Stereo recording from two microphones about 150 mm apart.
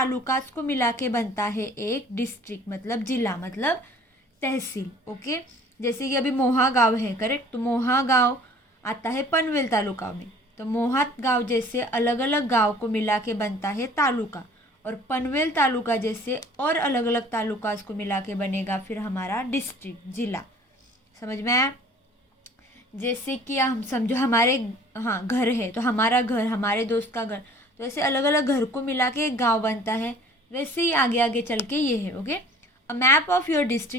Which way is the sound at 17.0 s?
15° left (ahead or behind).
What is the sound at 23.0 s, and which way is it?
A woman's voice, 15° left (ahead or behind).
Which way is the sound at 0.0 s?
20° left (ahead or behind).